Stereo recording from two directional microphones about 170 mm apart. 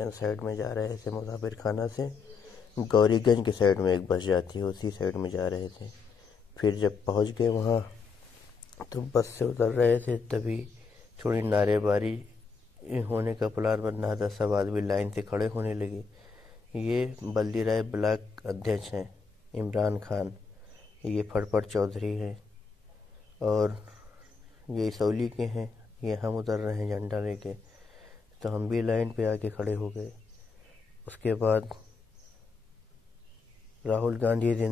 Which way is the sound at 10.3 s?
5° right (ahead or behind).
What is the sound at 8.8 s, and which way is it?
Speech, 20° left (ahead or behind).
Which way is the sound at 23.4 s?
Centre (ahead or behind).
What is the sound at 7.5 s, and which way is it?
Speech, 15° left (ahead or behind).